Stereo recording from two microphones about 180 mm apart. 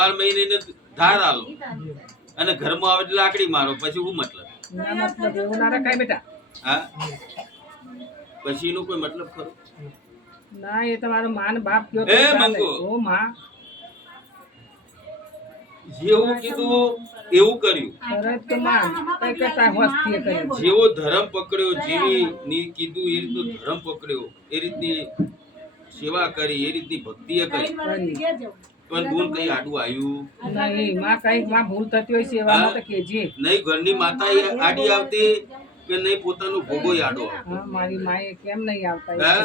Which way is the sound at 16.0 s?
10° right (ahead or behind).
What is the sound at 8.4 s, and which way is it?
A man's voice, 10° right (ahead or behind).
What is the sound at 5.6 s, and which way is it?
Speech, 60° left (ahead or behind).